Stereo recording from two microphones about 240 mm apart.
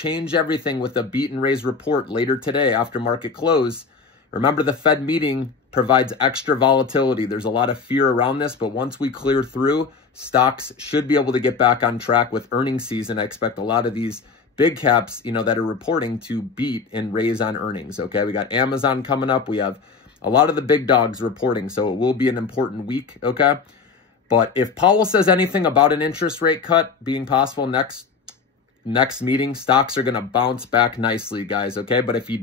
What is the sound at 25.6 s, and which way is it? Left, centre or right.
Speech, left.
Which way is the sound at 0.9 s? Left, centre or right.
Centre.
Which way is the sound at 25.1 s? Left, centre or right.
Centre.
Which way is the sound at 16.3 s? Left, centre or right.
Left.